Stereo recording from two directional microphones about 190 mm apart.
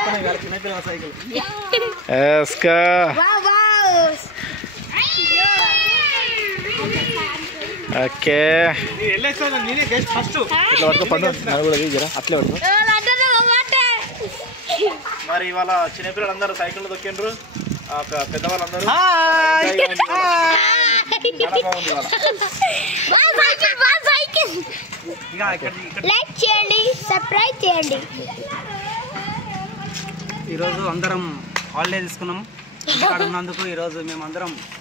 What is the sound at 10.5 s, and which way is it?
Speech, 30° right (ahead or behind).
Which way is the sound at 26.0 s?
35° left (ahead or behind).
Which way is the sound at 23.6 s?
45° left (ahead or behind).